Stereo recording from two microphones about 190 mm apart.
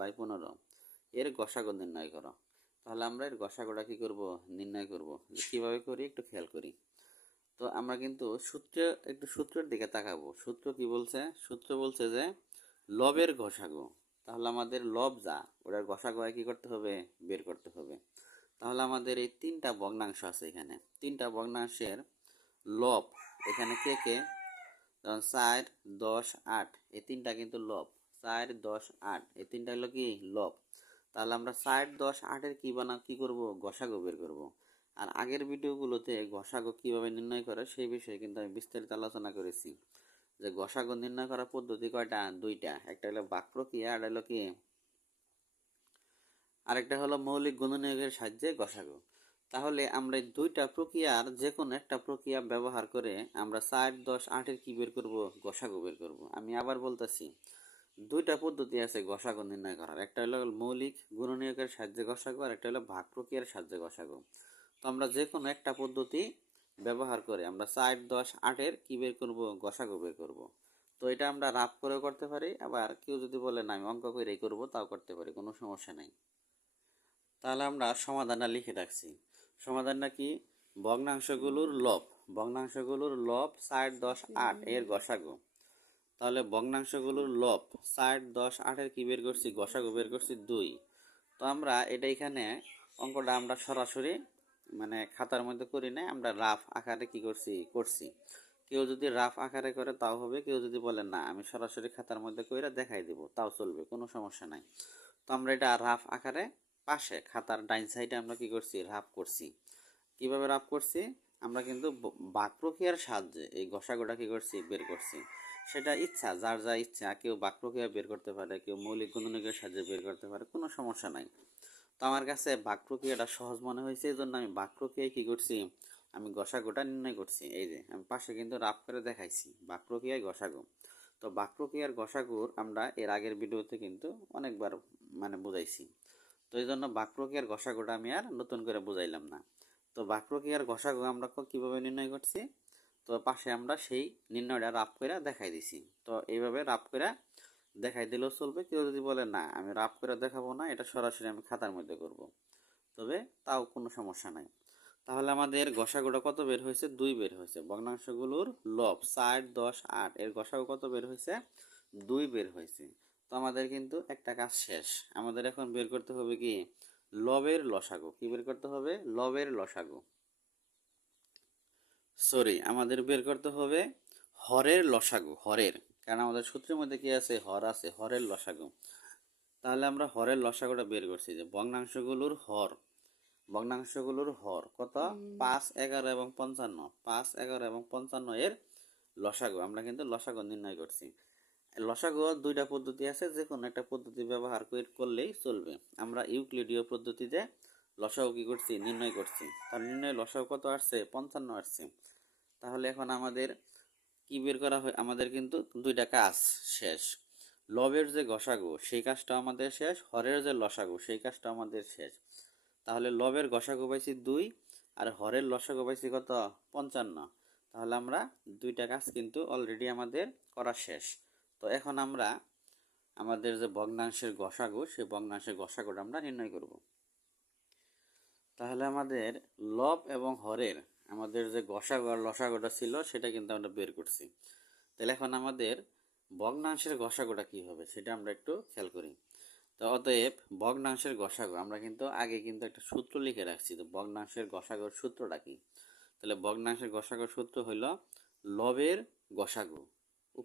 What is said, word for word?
By পনেরো এর গসাগু নির্ণয় করো। তাহলে আমরা এর গসাগুটা কী করব নির্ণয় করব, কীভাবে করি একটু খেয়াল করি। তো আমরা কিন্তু সূত্রে একটু সূত্রের দিকে তাকাবো। সূত্র কি বলছে? সূত্র বলছে যে লবের গসাগু। তাহলে আমাদের লব যা ওটার গসাগু কী করতে হবে বের করতে হবে। তাহলে আমাদের এই তিনটা ভগ্নাংশ আছে, এখানে তিনটা ভগ্নাংশের লব এখানে কে কে, যেমন চার দশ আট এই তিনটা কিন্তু লব, চার দশ আট এই তিনটা হলো কি লব। তাহলে আমরা চার দশ আটের কী বানা কী করবো গসাগু বের করব। আর আগের ভিডিওগুলোতে গসাগু কীভাবে নির্ণয় করে সেই বিষয়ে কিন্তু আমি বিস্তারিত আলোচনা করেছি, যে গসাগু নির্ণয় করার পদ্ধতি কয়টা, দুইটা, একটা হলো বাক প্রক্রিয়া আর হলো কি আরেকটা হলো মৌলিক গুণনীয়কের সাহায্যে গসাগু। তাহলে আমরা এই দুইটা প্রক্রিয়ার যে কোনো একটা প্রক্রিয়া ব্যবহার করে আমরা চার দশ আটের কী বের করব গসাগু বের করব। আমি আবার বলতেছি, দুইটা পদ্ধতি আছে গসাগু নির্ণয় করার, একটা হলো মৌলিক গুণনীয়কের সাহায্যে গসাগু আর একটা হলো ভাগ প্রক্রিয়ার সাহায্যে গসাগু। তো আমরা যে কোনো একটা পদ্ধতি ব্যবহার করে আমরা চার দশ আটের কী বের করব গসাগু বের করব। তো এটা আমরা রাফ করেও করতে পারি, আবার কেউ যদি বলে না আমি অঙ্ক করেই করবো তাও করতে পারি, কোনো সমস্যা নেই। তাহলে আমরা সমাধানটা লিখে রাখছি। সমাধানটা কি, ভগ্নাংশগুলোর লব, ভগ্নাংশগুলোর লব চার দশ আট এর গসাগু। তাহলে ভগ্নাংশগুলোর লব চার দশ আটের কী বের করছি গসাগু বের করছি দুই। তো আমরা এটা এখানে অঙ্কটা আমরা সরাসরি মানে খাতার মধ্যে করি না, আমরা রাফ আকারে কি করছি করছি। কেউ যদি রাফ আকারে করে তাও হবে, কেউ যদি বলেন না আমি সরাসরি খাতার মধ্যে কইরা দেখাই দিব তাও চলবে, কোনো সমস্যা নাই। তো আমরা এটা রাফ আকারে পাশে খাতার ডাইন সাইডে আমরা কি করছি রাফ করছি। কিভাবে রাফ করছি, আমরা কিন্তু বাক প্রক্রিয়ার সাহায্যে এই গসাগুটা কি করছি বের করছি। সেটা ইচ্ছা, যার যা ইচ্ছা, কেউ বাক প্রক্রিয়া বের করতে পারে, কেউ মৌলিক গুণনীয়কের সাহায্যে বের করতে পারে, কোনো সমস্যা নাই। তো আমার কাছে বাক প্রক্রিয়াটা সহজ মনে হয়েছে, এই জন্য আমি বাক প্রক্রিয়ায় কী করছি আমি গসাগুটা নির্ণয় করছি। এই যে আমি পাশে কিন্তু রাফ করে দেখাইছি বাক প্রক্রিয়ায় গসাগু। তো বাক প্রক্রিয়ার গসাগুর আমরা এর আগের ভিডিওতে কিন্তু অনেকবার মানে বুঝাইছি। তো এই জন্য বাক প্রক্রিয়ার গসাগুটা আমি আর নতুন করে বুঝাইলাম না। তো বাক প্রক্রিয়ার গসাগু আমরা কীভাবে নির্ণয় করছি, তো পাশে আমরা সেই নির্ণয়টা রাফ করে দেখাই দিছি। তো এইভাবে রাফ করে দেখাই দিলেও চলবে, কেউ যদি বলে না আমি রাফ করে দেখাবো না, এটা সরাসরি আমি খাতার মধ্যে করব, তবে তাও কোনো সমস্যা নাই। তাহলে আমাদের গসাগুটা কত বের হয়েছে, দুই বের হয়েছে। ভগ্নাংশগুলোর লব চার দশ আট এর গসাগু কত বের হয়েছে, দুই বের হয়েছে। তো আমাদের কিন্তু একটা কাজ শেষ, আমাদের এখন বের করতে হবে কি লবের লসাগু। কি বের করতে হবে, লবের লসাগু, সরি আমাদের বের করতে হবে হরের লসাগু, হরের, কারণ আমাদের সূত্রের মধ্যে কি আছে হর আছে, হরের লসাগু। তাহলে আমরা হরের লসাগুটা বের করছি, যে ভগ্নাংশগুলোর হর, ভগ্নাংশগুলোর হর কত পাঁচ এগারো এবং পঞ্চান্ন, পাঁচ এগারো এবং পঞ্চান্ন এর লসাগু আমরা কিন্তু লসাগু নির্ণয় করছি। লসাগু দুইটা পদ্ধতি আছে, যে কোনো একটা পদ্ধতি ব্যবহার করলেই চলবে। আমরা ইউক্লিডীয় পদ্ধতিতে লসাগু কি করছি নির্ণয় করছি। তার নির্ণয় লসাগু কত আসছে, পঞ্চান্ন আসছে। তাহলে এখন আমাদের কি বের করা হয়, আমাদের কিন্তু দুইটা কাজ শেষ। লবের যে গসাগু সেই কাজটা আমাদের শেষ, হরের যে লসাগু সেই কাজটা আমাদের শেষ। তাহলে লবের গসাগু পাইছি দুই আর হরের লসাগু পাইছি কত পঞ্চান্ন। তাহলে আমরা দুইটা কাজ কিন্তু অলরেডি আমাদের করা শেষ। তো এখন আমরা আমাদের যে ভগ্নাংশের গসাগু সেই ভগ্নাংশের গসাগুটা আমরা নির্ণয় করব। তাহলে আমাদের লব এবং হরের আমাদের যে গসাগু আর লসাগুটা ছিল সেটা কিন্তু আমরা বের করছি। তাহলে এখন আমাদের ভগ্নাংশের গসাগুটা কি হবে সেটা আমরা একটু খেয়াল করি। তো অতএব ভগ্নাংশের গসাগু আমরা কিন্তু আগে কিন্তু একটা সূত্র লিখে রাখছি, তো ভগ্নাংশের গসাগুর সূত্রটা কি। তাহলে ভগ্নাংশের গসাগুর সূত্র হইল লবের গসাগু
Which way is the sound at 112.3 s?
5° right (ahead or behind).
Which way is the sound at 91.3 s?
10° right (ahead or behind).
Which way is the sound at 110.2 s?
15° right (ahead or behind).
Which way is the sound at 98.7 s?
5° right (ahead or behind).